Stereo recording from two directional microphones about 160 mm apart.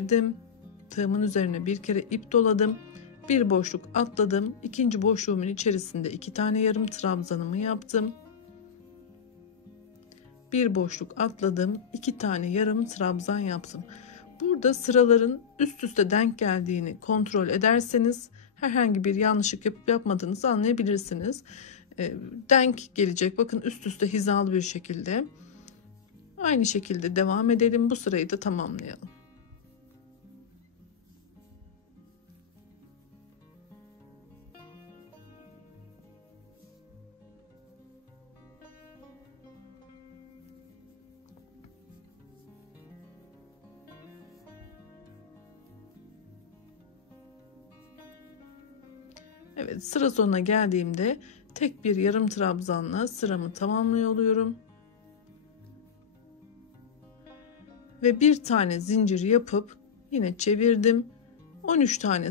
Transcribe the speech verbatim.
Tığımın üzerine bir kere ip doladım. Bir boşluk atladım. İkinci boşluğumun içerisinde iki tane yarım trabzanımı yaptım. Bir boşluk atladım. iki tane yarım trabzan yaptım. Burada sıraların üst üste denk geldiğini kontrol ederseniz herhangi bir yanlışlık yapıp yapmadığınızı anlayabilirsiniz. E, denk gelecek. Bakın üst üste hizalı bir şekilde. Aynı şekilde devam edelim. Bu sırayı da tamamlayalım. Evet, sıra sonuna geldiğimde tek bir yarım trabzanla sıramı tamamlıyor oluyorum. Ve bir tane zincir yapıp yine çevirdim. on üç tane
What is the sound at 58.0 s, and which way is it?
Speech, 45° left (ahead or behind).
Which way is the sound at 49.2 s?
45° left (ahead or behind).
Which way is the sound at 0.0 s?
45° left (ahead or behind).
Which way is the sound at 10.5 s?
45° left (ahead or behind).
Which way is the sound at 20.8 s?
45° left (ahead or behind).